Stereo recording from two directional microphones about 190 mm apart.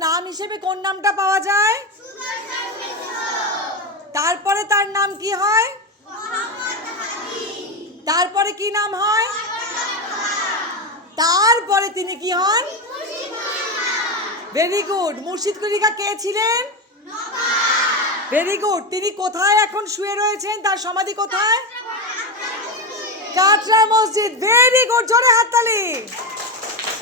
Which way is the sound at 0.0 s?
20° right (ahead or behind).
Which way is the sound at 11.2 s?
20° right (ahead or behind).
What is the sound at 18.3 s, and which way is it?
A man's voice, 10° right (ahead or behind).